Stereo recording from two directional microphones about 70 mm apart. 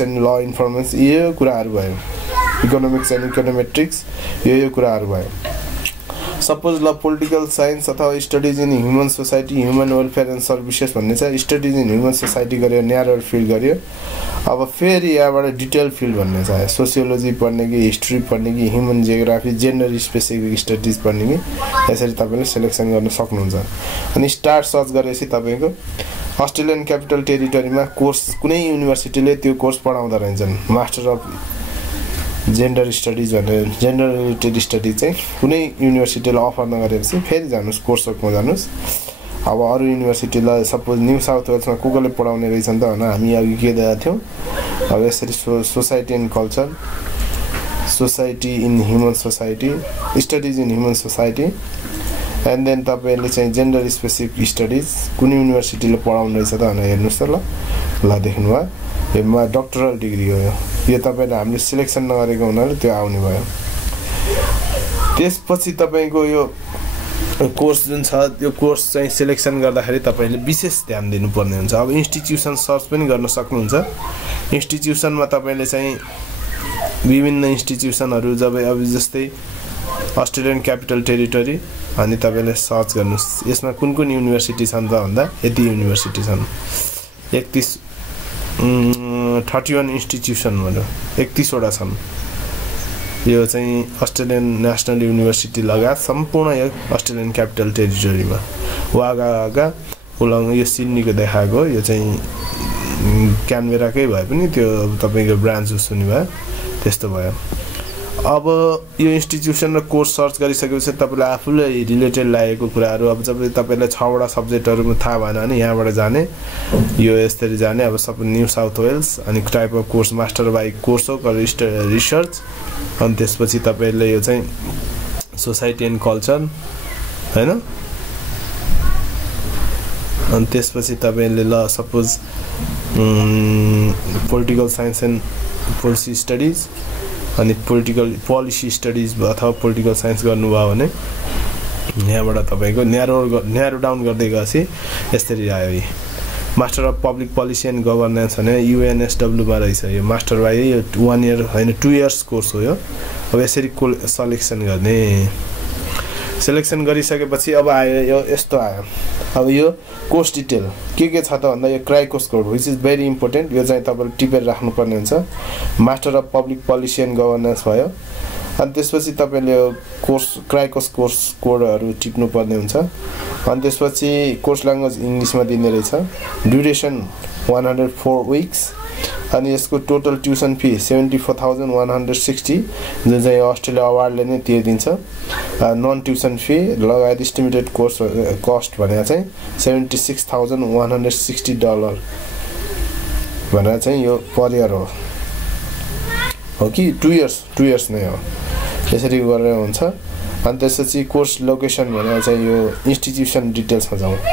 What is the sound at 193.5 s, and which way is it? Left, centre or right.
Speech, right.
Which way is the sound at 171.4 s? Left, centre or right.
Right.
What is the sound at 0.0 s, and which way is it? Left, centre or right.
Speech, right.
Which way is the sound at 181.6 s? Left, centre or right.
Right.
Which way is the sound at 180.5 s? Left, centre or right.
Right.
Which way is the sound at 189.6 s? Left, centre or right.
Right.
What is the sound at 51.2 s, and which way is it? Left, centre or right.
Speech, right.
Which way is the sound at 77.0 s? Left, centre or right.
Right.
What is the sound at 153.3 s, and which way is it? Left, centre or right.
Speech, right.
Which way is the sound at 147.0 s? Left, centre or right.
Right.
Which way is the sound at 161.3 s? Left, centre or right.
Right.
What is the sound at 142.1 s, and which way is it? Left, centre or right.
Speech, right.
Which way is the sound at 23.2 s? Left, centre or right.
Right.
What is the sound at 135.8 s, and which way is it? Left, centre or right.
Speech, right.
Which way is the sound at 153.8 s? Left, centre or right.
Right.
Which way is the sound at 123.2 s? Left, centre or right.
Right.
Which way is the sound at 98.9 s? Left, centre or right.
Right.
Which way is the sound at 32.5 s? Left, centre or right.
Right.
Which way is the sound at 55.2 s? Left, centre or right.
Right.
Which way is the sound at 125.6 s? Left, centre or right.
Right.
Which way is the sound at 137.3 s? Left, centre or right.
Right.